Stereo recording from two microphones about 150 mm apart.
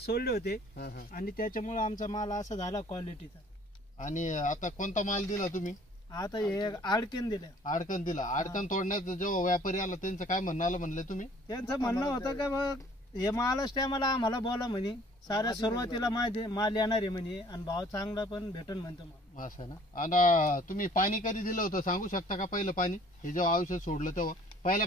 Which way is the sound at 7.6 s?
60° left (ahead or behind).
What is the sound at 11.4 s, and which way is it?
Speech, 25° left (ahead or behind).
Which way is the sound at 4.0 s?
55° left (ahead or behind).